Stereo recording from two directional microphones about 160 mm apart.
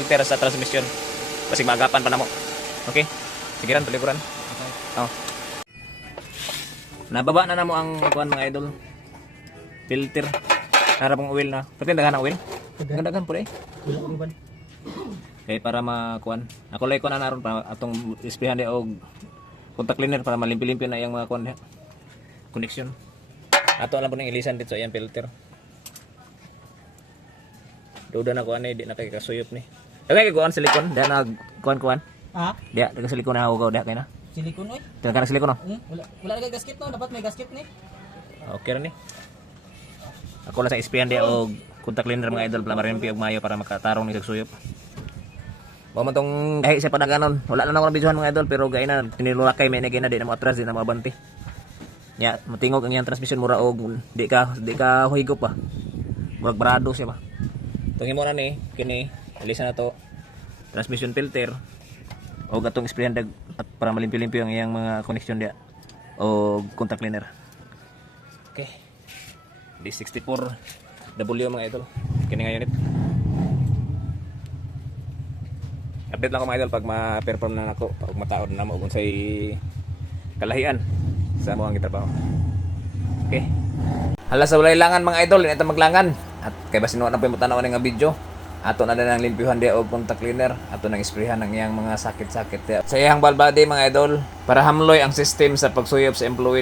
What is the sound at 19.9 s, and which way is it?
A man's voice, 15° left (ahead or behind).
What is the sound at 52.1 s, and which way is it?
Speech, 20° right (ahead or behind).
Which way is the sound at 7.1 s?
5° left (ahead or behind).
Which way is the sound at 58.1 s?
30° right (ahead or behind).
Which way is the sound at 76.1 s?
5° right (ahead or behind).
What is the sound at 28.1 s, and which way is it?
Speech, 30° right (ahead or behind).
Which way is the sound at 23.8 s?
20° right (ahead or behind).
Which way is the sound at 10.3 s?
70° left (ahead or behind).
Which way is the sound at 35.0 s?
20° right (ahead or behind).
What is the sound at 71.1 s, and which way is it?
Speech, 35° right (ahead or behind).